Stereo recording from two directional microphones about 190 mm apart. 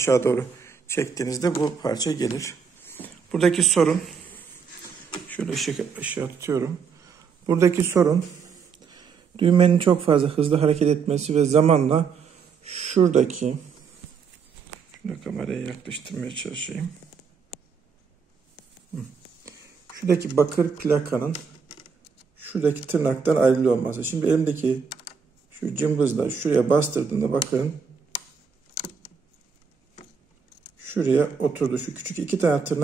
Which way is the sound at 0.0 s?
15° left (ahead or behind).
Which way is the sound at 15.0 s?
Centre (ahead or behind).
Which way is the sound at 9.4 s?
25° right (ahead or behind).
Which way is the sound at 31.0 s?
10° right (ahead or behind).